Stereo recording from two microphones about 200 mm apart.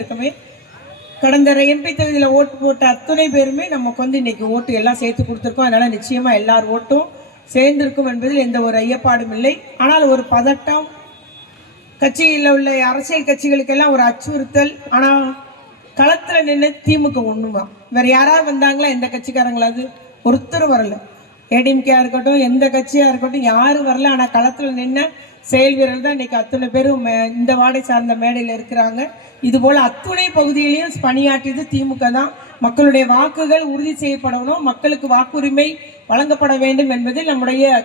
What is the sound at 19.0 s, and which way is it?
Speech, 50° left (ahead or behind).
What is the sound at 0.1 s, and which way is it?
A man's voice, 50° left (ahead or behind).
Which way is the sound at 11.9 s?
50° left (ahead or behind).